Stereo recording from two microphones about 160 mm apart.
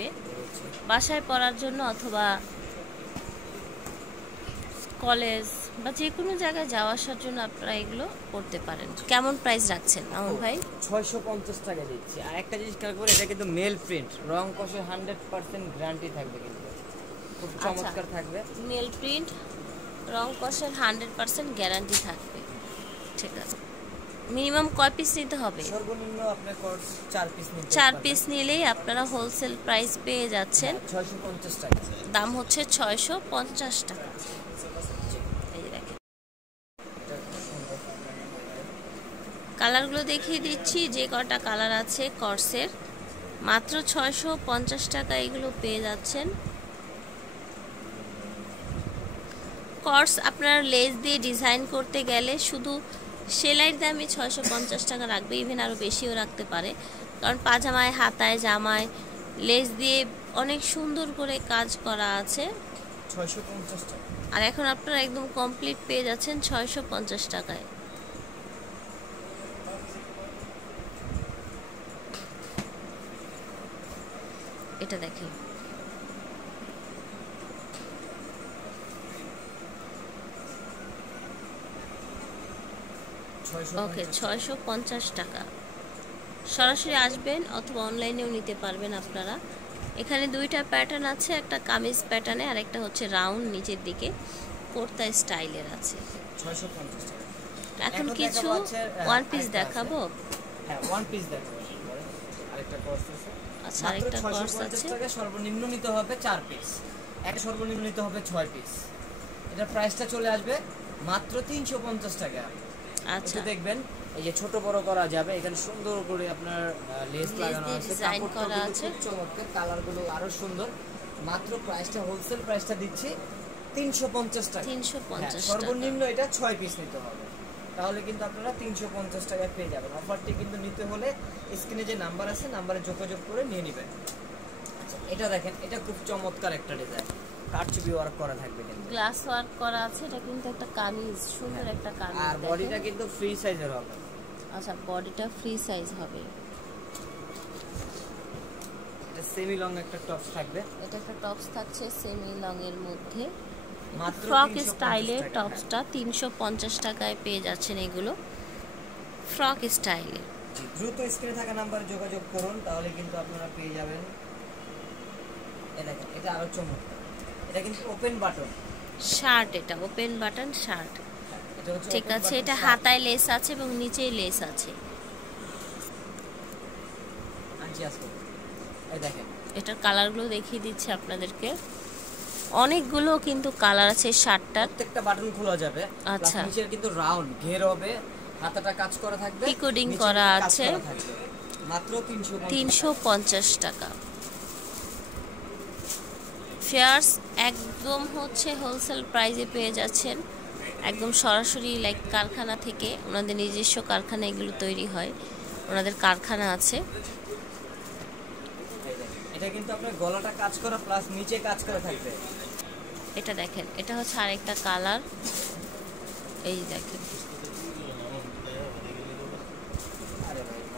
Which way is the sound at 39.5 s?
Centre (ahead or behind).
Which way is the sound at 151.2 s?
20° right (ahead or behind).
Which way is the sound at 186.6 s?
30° right (ahead or behind).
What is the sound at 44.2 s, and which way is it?
A woman's voice, 5° right (ahead or behind).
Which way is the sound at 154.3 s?
15° right (ahead or behind).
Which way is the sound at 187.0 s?
10° right (ahead or behind).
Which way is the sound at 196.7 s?
5° right (ahead or behind).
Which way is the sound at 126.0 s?
15° right (ahead or behind).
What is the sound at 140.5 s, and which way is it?
Speech, 20° right (ahead or behind).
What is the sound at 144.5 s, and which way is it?
Speech, 25° right (ahead or behind).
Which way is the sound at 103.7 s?
Centre (ahead or behind).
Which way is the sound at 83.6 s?
10° right (ahead or behind).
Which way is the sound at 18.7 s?
10° left (ahead or behind).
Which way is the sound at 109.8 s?
5° right (ahead or behind).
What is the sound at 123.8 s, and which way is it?
Speech, 20° right (ahead or behind).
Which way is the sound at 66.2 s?
5° right (ahead or behind).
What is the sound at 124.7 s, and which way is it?
A woman's voice, centre (ahead or behind).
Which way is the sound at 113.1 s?
5° right (ahead or behind).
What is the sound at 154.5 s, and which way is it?
A woman's voice, 10° right (ahead or behind).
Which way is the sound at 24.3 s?
5° right (ahead or behind).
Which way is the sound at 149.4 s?
10° right (ahead or behind).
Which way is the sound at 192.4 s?
10° right (ahead or behind).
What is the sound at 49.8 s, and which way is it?
A woman's voice, centre (ahead or behind).